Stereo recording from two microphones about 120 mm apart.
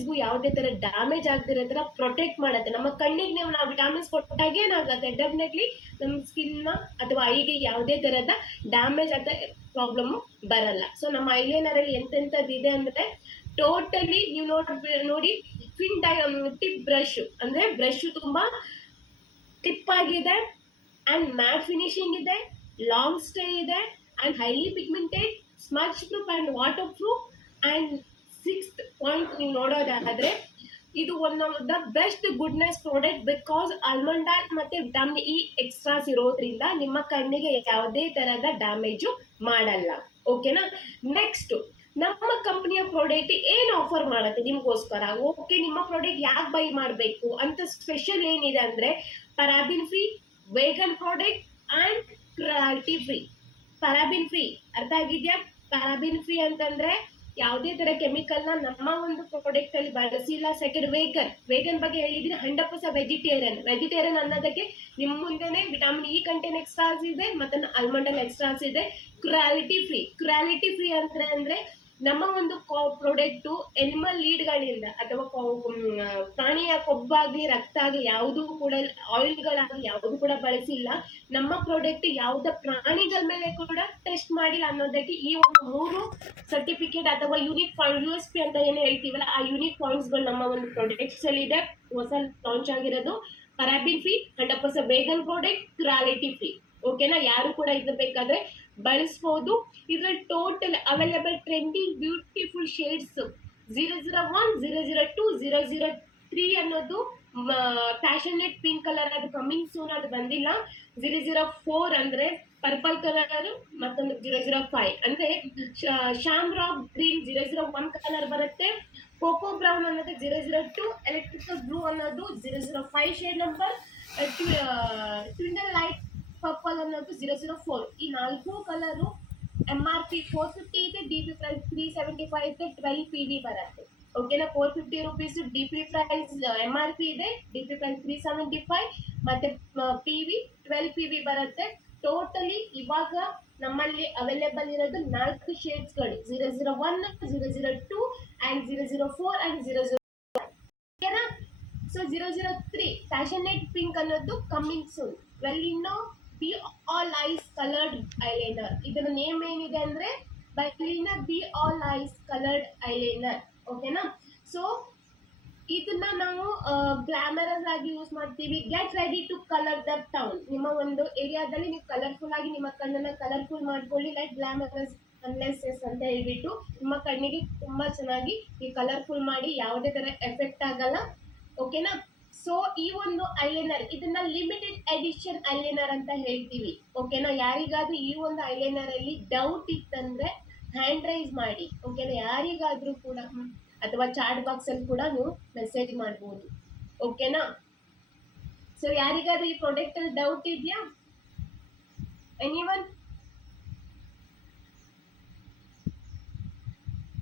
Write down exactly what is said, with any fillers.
ಯಾವುದೇ ತರ ಡ್ಯಾಮೇಜ್ ಆಗದಿರೋ ತರ ಪ್ರೊಟೆಕ್ಟ್ ಮಾಡುತ್ತೆ. ನಮ್ಮ ಕಣ್ಣಿಗೆ ನಾವು ನಾವು ವಿಟಮಿನ್ಸ್ ಕೊಟ್ಟಾಗ ಏನಾಗುತ್ತೆ, ಡೆಫಿನೆಟ್ಲಿ ನಮ್ಮ ಸ್ಕಿನ್ನ ಅಥವಾ ಐಗೆ ಯಾವುದೇ ತರದ ಡ್ಯಾಮೇಜ್ ಅಥವಾ ಪ್ರಾಬ್ಲಮ್ ಬರಲ್ಲ. ಸೊ ನಮ್ಮ ಐಲೈನರ್ ಅಲ್ಲಿ ಎಂತೆಂಥದ್ದು ಇದೆ ಅಂದ್ರೆ ಟೋಟಲಿ ನೀವು ನೋಡಿ ನೋಡಿ ಫಿನ್ ಟಿಪ್ ಬ್ರಷ್ ಅಂದ್ರೆ ಬ್ರಷ್ ತುಂಬಾ ಟಿಪ್ ಆಗಿದೆ ಅಂಡ್ ಮ್ಯಾಟ್ ಫಿನಿಶಿಂಗ್ ಇದೆ, ಲಾಂಗ್ ಸ್ಟೇ ಇದೆ and highly pigmented, smudge proof and water proof. And sixth point ನೀವು ನೋಡೋದಾದ್ರೆ ಇದು one of the best goodness product because almond oil ಮತ್ತೆ ವಿಟಮಿನ್ ಇ ಎಕ್ಸ್ಟ್ರಾಸ್ ಇರೋದ್ರಿಂದ ನಿಮ್ಮ ಕಣ್ಣಿಗೆ ಯಾವುದೇ ತರಹದ ಡ್ಯಾಮೇಜು ಮಾಡಲ್ಲ. ಓಕೆನಾ. ನೆಕ್ಸ್ಟ್ ನಮ್ಮ ಕಂಪನಿಯ ಪ್ರಾಡಕ್ಟ್ ಏನು ಆಫರ್ ಮಾಡುತ್ತೆ ನಿಮಗೋಸ್ಕರ. ಓಕೆ, ನಿಮ್ಮ ಪ್ರಾಡಕ್ಟ್ ಯಾಕೆ ಬೈ ಮಾಡಬೇಕು ಅಂತ ಸ್ಪೆಷಲ್ ಏನಿದೆ ಅಂದ್ರೆ paraben free, vegan product and ಕ್ರಾಲ್ಟಿ free. Paraben free ಅರ್ಥ ಆಗಿದ್ಯಾ? ಪ್ಯಾರಾಬಿನ್ ಫ್ರೀ ಅಂತಂದ್ರೆ ಯಾವುದೇ ತರ ಕೆಮಿಕಲ್ ನ ನಮ್ಮ ಒಂದು ಪ್ರಾಡಕ್ಟ್ ಅಲ್ಲಿ ಬಳಸಿಲ್ಲ. ಸೆಕೆಂಡ್ ವೇಗನ್, ವೇಗನ್ ಬಗ್ಗೆ ಹೇಳಿದ್ರೆ ಹಂಡ್ರೆಡ್ ಪರ್ಸೆಂಟ್ ವೆಜಿಟೇರಿಯನ್. ವೆಜಿಟೇರಿಯನ್ ಅನ್ನೋದಕ್ಕೆ ನಿಮ್ಮ ಮುಂದೆನೆ ವಿಟಮಿನ್ ಇ ಕಂಟೆಂಟ್ ಎಕ್ಸ್ಟ್ರಾಸ್ ಇದೆ ಮತ್ತೆ ಆಲ್ಮಂಡ್ ಆಯಿಲ್ ಎಕ್ಸ್ಟ್ರಾಸ್ ಇದೆ. ಕ್ರಾಲಿಟಿ ಫ್ರೀ, ಕ್ರಾಲಿಟಿ ಫ್ರೀ ಅಂತ ಅಂದ್ರೆ ನಮ್ಮ ಒಂದು ಪ್ರಾಡಕ್ಟ್ ಎನಿಮಲ್ ಲೀಡ್ಗಳಿಂದ ಅಥವಾ ಪ್ರಾಣಿಯ ಕೊಬ್ಬಾಗ್ಲಿ ರಕ್ತ ಆಗಲಿ ಯಾವುದು ಕೂಡ ಆಯಿಲ್ಗಳಾಗಲಿ ಯಾವುದು ಕೂಡ ಬಳಸಿಲ್ಲ. ನಮ್ಮ ಪ್ರಾಡಕ್ಟ್ ಯಾವುದೇ ಪ್ರಾಣಿಗಳ ಮೇಲೆ ಕೂಡ ಟೆಸ್ಟ್ ಮಾಡಿಲ್ಲ ಅನ್ನೋದಕ್ಕೆ ಈ ಒಂದು ಮೂರು ಸರ್ಟಿಫಿಕೇಟ್ ಅಥವಾ unique point U S P ಅಂತ ಏನು ಹೇಳ್ತೀವಲ್ಲ ಆ ಯೂನಿಕ್ ಪಾಯಿಂಟ್ಸ್ಗಳು ನಮ್ಮ ಒಂದು ಪ್ರಾಡಕ್ಟ್ಸ್ ಅಲ್ಲಿ ಇದೆ. ಹೊಸ ಲಾಂಚ್ ಆಗಿರೋದು paraben free, hundred percent vegan product, ಕ್ರಾಲಿಟಿ free. ಓಕೆನಾ. ಯಾರು ಕೂಡ ಇದು ಬೇಕಾದ್ರೆ ಬಳಸಬಹುದು. ಇದ್ರಲ್ಲಿ total available trending beautiful shades zero zero one zero zero two zero zero three ಅನ್ನೋದು ಪ್ಯಾಷನೇಟ್ ಪಿಂಕ್ ಕಲರ್, ಅದು ಕಮಿಂಗ್ ಸೂನ್, ಅದು ಬಂದಿಲ್ಲ. ಝೀರೋ ಝೀರೋ ಫೋರ್ ಅಂದ್ರೆ ಪರ್ಪಲ್ ಕಲರ್, ಮತ್ತೊಂದು ಝೀರೋ ಝೀರೋ ಫೈವ್ ಅಂದ್ರೆ Sham rock green zero zero one colour ಬರುತ್ತೆ. Cocoa brown ಅನ್ನೋದು zero zero two, electrical blue ಅನ್ನೋದು zero zero five shade number, ಟ್ವಿಂಡಲ್ light purple ಅನ್ನೋದು ಝೀರೋ ಝೀರೋ ಫೋರ್. ಈ ನಾಲ್ಕು colour M R P four fifty ಇದೆ, D P price three seventy five ಇದೆ, twelve P V ಬರುತ್ತೆ. ಓಕೆನಾ. Four fifty rupees D P price M R P ಇದೆ, D P price three seventy five ಮತ್ತೆ P V twelve P V ಬರುತ್ತೆ. Totally ಇವಾಗ ನಮ್ಮಲ್ಲಿ available ಇರೋದು ನಾಲ್ಕು ಶೇಡ್ಸ್ಗಳು zero zero one, zero zero two and zero zero four and zero zero. ಓಕೆನಾ. So zero zero three passionate pink ಅನ್ನೋದು coming soon. Well ಇನ್ನೋ B all ice coloured eyeliner. ಇದರ name ಏನಿದೆ ಅಂದ್ರೆ ಬೈಲಿನ B all ice coloured eyeliner. ಓಕೆನಾ. So ಇದನ್ನ ನಾವು glamorous ಆಗಿ ಯೂಸ್ ಮಾಡ್ತೀವಿ. Get ready to colour the town. ನಿಮ್ಮ ಒಂದು ಏರಿಯಾದಲ್ಲಿ ನೀವು ಕಲರ್ಫುಲ್ ಆಗಿ ನಿಮ್ಮ ಕಣ್ಣನ್ನ ಕಲರ್ಫುಲ್ ಮಾಡ್ಕೊಳ್ಳಿ. ಲೈಕ್ ಗ್ಲಾಮರಸ್ ಅನ್ಲೆಸಸ್ ಅಂತ ಹೇಳ್ಬಿಟ್ಟು ನಿಮ್ಮ ಕಣ್ಣಿಗೆ ತುಂಬಾ ಚೆನ್ನಾಗಿ ಈ ಕಲರ್ಫುಲ್ ಮಾಡಿ ಯಾವುದೇ ತರ ಎಫೆಕ್ಟ್ ಆಗಲ್ಲ. ಓಕೆನಾ. ಸೊ ಈ ಒಂದು ಐಲೈನರ್ ಇದನ್ನ ಲಿಮಿಟೆಡ್ ಎಡಿಷನ್ ಐಲೈನರ್ ಅಂತ ಹೇಳ್ತೀವಿ. ಓಕೆನಾ. ಯಾರಿಗಾದ್ರೂ ಈ ಒಂದು ಐಲೈನರ್ ಅಲ್ಲಿ ಡೌಟ್ ಇತ್ತಂದ್ರೆ ಹ್ಯಾಂಡ್ ರೈಸ್ ಮಾಡಿ. ಓಕೆನಾ. ಯಾರಿಗಾದ್ರೂ ಕೂಡ ಅಥವಾ ಚಾಟ್ ಬಾಕ್ಸ್ ಅಲ್ಲಿ ಕೂಡ ನೀವು ಮೆಸೇಜ್ ಮಾಡ್ಬೋದು. ಓಕೆನಾ. ಸೊ ಯಾರಿಗಾದ್ರೂ ಈ ಪ್ರಾಡಕ್ಟ್ ಅಲ್ಲಿ ಡೌಟ್ ಇದೆಯಾ? ಎನಿವನ್?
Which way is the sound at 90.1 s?
25° left (ahead or behind).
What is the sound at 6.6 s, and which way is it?
Speech, 25° left (ahead or behind).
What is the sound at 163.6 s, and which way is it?
Speech, 10° left (ahead or behind).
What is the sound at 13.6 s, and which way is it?
A woman's voice, 15° left (ahead or behind).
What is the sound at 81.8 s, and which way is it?
A woman's voice, 15° left (ahead or behind).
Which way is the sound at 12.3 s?
15° left (ahead or behind).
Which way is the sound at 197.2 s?
15° right (ahead or behind).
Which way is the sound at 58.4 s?
35° left (ahead or behind).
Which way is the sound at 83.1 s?
25° left (ahead or behind).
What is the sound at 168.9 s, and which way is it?
Female singing, 15° right (ahead or behind).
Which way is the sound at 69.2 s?
20° left (ahead or behind).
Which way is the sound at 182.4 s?
5° right (ahead or behind).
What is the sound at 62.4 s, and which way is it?
A woman's voice, 20° left (ahead or behind).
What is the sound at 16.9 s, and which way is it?
A woman's voice, 15° left (ahead or behind).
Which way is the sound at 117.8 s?
35° right (ahead or behind).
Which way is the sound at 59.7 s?
20° left (ahead or behind).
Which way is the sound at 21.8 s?
15° left (ahead or behind).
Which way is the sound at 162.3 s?
15° right (ahead or behind).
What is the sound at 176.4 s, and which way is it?
Female singing, 10° right (ahead or behind).